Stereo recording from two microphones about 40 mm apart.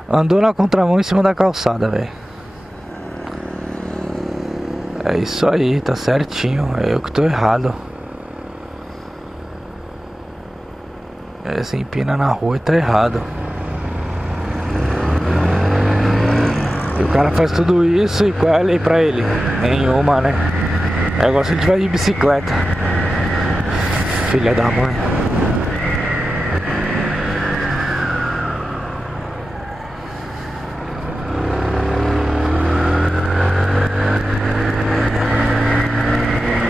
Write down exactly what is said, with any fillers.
Andou na contramão em cima da calçada, velho. É isso aí, tá certinho. É eu que tô errado. É, se empina na rua e tá errado. E o cara faz tudo isso e qual é a lei pra ele? Nenhuma, né? É igual se ele tiver de bicicleta. Filha da mãe.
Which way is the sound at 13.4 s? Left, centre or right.
Right.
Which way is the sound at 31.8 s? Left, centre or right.
Centre.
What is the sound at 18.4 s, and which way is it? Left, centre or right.
Speech, centre.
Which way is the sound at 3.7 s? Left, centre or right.
Left.